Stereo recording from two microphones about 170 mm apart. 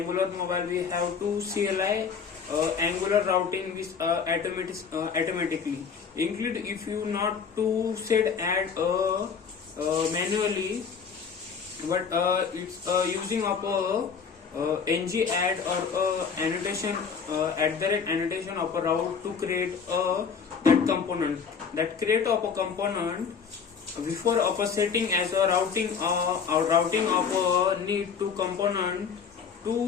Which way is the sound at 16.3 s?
20° right (ahead or behind).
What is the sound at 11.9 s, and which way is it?
Speech, 20° right (ahead or behind).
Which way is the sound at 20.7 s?
20° right (ahead or behind).